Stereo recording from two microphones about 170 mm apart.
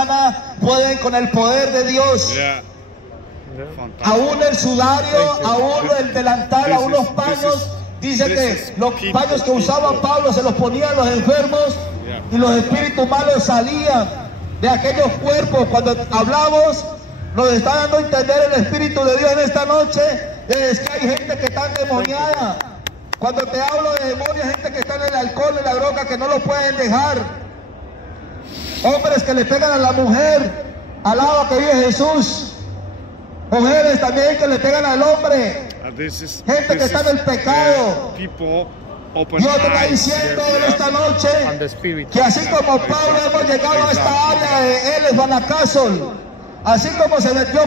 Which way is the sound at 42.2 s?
45° right (ahead or behind).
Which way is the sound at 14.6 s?
40° right (ahead or behind).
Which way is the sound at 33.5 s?
45° right (ahead or behind).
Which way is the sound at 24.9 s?
40° right (ahead or behind).